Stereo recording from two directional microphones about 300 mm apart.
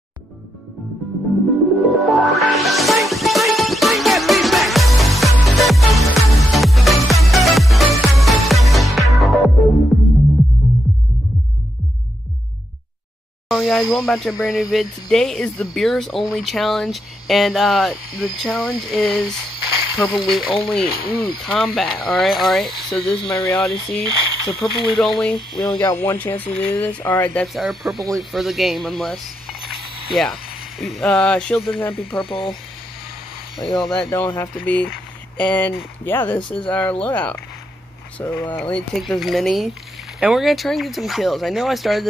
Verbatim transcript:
Guys, welcome back to a brand new vid. Today is the beers only challenge, and uh, the challenge is purple loot only. Ooh, combat. Alright, alright. So this is my reality seed. So purple loot only. We only got one chance to do this. Alright, that's our purple loot for the game, unless, yeah. Uh, shield doesn't have to be purple. Like all that don't have to be. And yeah, this is our loadout. So uh, let me take this mini, and we're gonna try and get some kills. I know I started this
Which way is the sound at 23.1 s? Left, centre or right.
Centre.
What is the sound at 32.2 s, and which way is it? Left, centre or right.
Speech, centre.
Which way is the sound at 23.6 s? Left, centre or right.
Centre.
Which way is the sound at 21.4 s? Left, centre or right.
Centre.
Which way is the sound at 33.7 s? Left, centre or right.
Centre.